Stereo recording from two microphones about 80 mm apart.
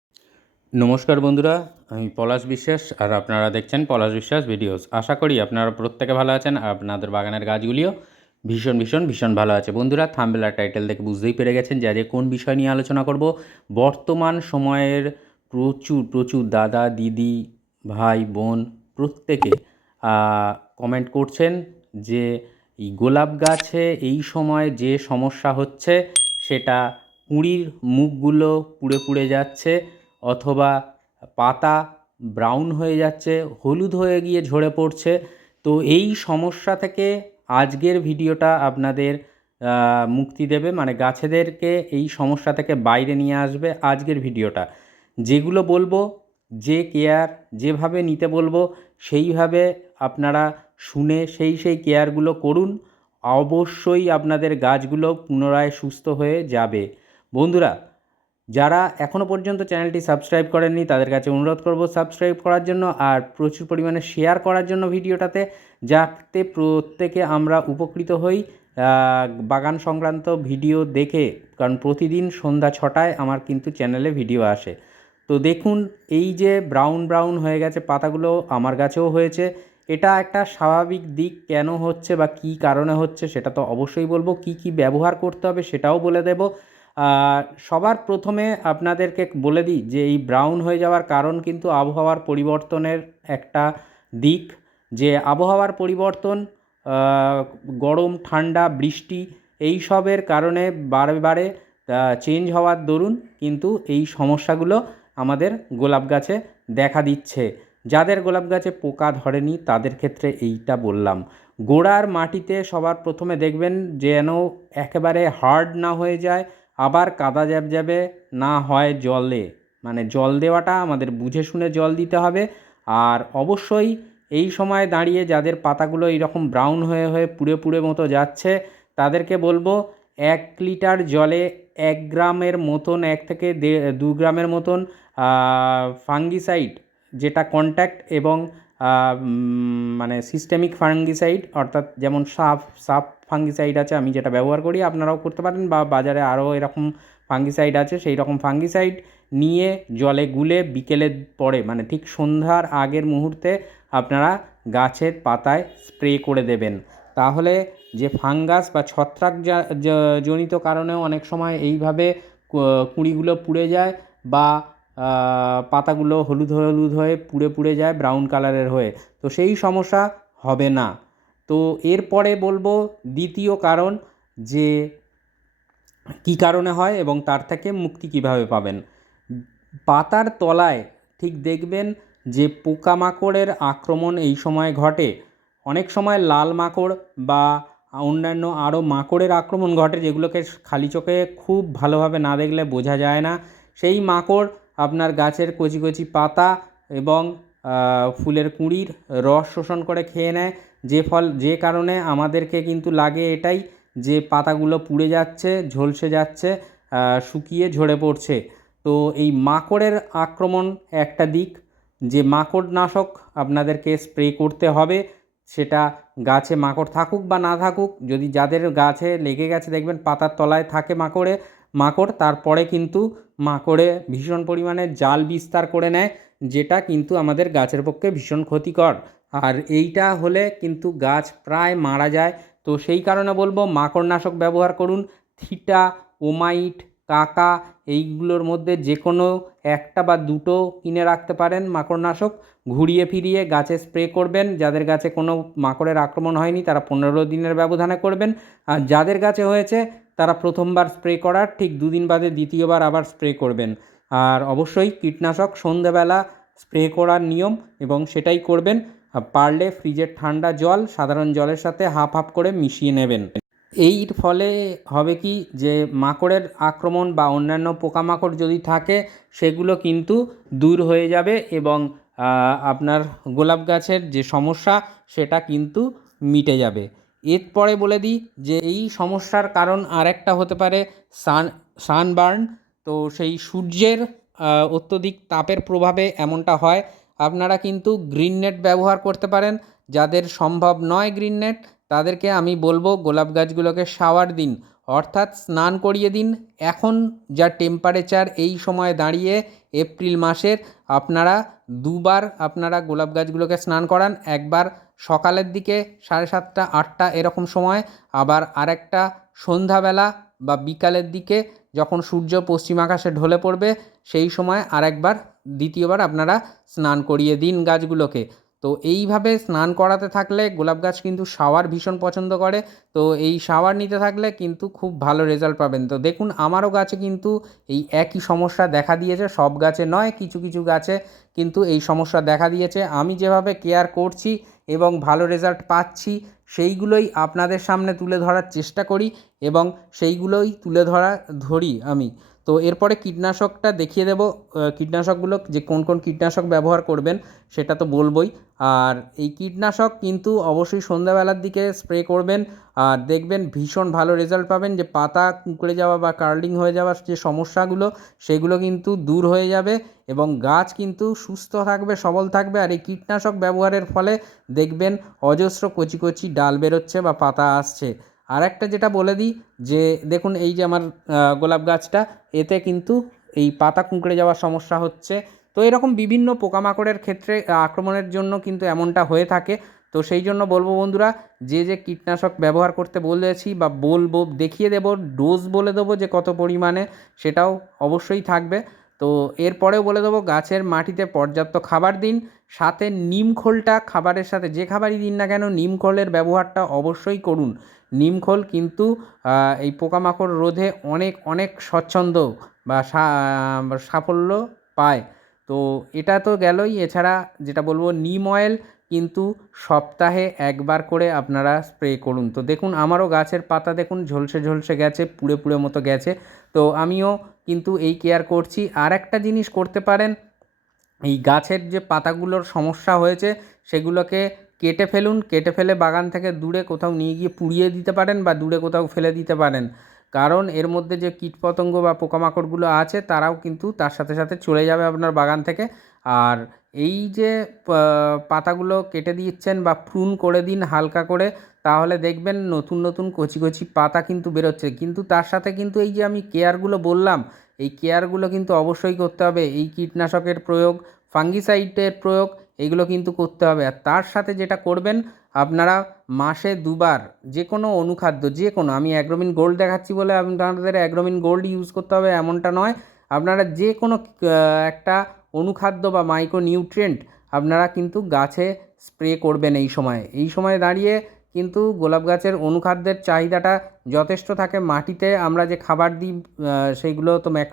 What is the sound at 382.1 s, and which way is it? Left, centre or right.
Speech, right.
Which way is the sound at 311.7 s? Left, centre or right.
Right.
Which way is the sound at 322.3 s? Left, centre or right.
Right.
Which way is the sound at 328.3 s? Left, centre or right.
Right.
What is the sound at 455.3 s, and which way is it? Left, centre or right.
Speech, right.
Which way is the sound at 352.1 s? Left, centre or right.
Right.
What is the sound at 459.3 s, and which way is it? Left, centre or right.
Speech, right.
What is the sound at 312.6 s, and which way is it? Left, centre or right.
Speech, right.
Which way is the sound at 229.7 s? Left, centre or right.
Right.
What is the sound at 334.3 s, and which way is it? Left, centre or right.
Speech, right.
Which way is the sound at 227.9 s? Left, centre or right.
Right.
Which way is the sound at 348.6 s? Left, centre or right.
Right.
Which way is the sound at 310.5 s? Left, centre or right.
Right.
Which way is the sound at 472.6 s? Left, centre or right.
Right.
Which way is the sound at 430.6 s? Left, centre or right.
Right.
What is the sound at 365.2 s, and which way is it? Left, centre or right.
Speech, right.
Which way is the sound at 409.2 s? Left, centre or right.
Right.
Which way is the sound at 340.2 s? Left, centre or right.
Right.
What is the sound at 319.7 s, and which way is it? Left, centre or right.
Speech, right.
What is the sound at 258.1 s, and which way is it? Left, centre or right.
Speech, right.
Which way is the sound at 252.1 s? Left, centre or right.
Right.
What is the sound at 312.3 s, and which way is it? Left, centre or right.
Speech, right.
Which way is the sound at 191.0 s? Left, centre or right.
Right.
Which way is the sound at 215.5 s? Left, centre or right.
Right.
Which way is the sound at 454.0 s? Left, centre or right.
Right.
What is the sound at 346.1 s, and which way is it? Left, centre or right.
Speech, right.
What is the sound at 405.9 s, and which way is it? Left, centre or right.
Speech, right.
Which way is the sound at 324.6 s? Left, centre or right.
Right.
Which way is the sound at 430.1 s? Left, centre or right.
Right.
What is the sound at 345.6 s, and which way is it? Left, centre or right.
Speech, right.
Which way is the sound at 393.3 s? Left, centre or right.
Right.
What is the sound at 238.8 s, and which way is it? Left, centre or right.
Speech, right.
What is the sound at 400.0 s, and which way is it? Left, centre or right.
Speech, right.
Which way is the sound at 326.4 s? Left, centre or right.
Right.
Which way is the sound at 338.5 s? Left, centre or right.
Right.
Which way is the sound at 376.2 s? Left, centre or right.
Right.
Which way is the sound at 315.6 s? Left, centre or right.
Right.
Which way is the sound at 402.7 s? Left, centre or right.
Right.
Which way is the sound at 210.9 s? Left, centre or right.
Right.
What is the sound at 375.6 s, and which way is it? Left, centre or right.
Speech, right.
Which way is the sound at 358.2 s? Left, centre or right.
Right.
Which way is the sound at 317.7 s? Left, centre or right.
Right.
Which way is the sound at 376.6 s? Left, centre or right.
Right.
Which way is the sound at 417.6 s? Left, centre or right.
Right.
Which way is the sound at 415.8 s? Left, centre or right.
Right.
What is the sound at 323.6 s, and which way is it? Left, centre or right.
Speech, right.